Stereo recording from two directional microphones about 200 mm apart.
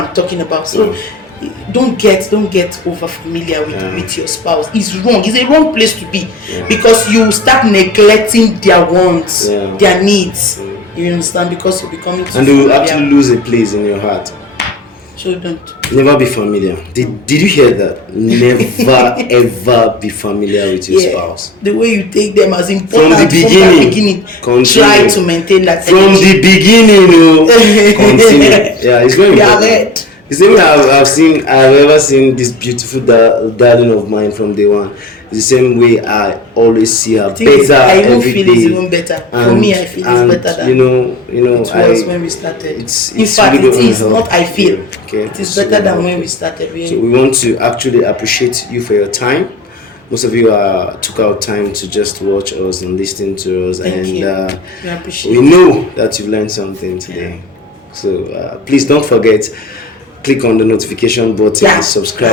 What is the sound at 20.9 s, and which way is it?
A man's voice, 45° left (ahead or behind).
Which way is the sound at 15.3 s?
45° left (ahead or behind).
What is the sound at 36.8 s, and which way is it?
A man's voice, 45° left (ahead or behind).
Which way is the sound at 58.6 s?
45° left (ahead or behind).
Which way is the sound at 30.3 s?
45° left (ahead or behind).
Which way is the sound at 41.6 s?
50° left (ahead or behind).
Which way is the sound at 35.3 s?
45° left (ahead or behind).